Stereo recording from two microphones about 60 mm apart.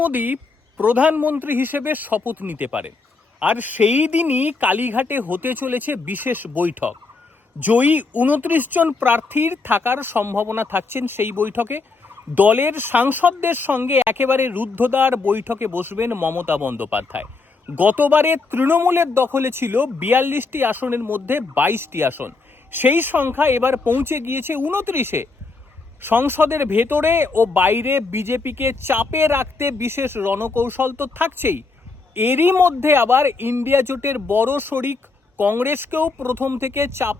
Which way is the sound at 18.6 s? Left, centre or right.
Right.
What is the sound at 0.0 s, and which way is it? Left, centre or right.
Speech, right.